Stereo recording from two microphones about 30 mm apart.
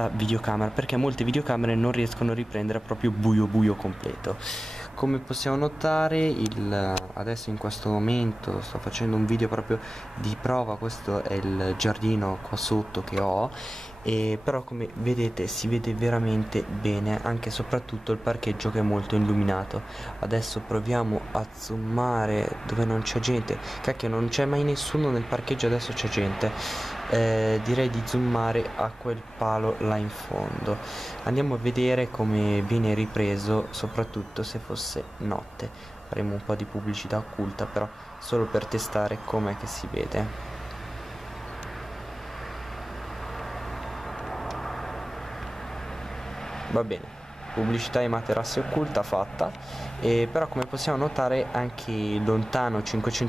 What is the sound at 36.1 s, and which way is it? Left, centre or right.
Speech, centre.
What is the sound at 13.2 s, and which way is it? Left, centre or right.
Speech, left.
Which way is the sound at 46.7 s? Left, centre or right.
Centre.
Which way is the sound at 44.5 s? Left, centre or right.
Centre.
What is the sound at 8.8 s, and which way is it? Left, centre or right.
Speech, centre.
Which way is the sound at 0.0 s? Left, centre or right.
Centre.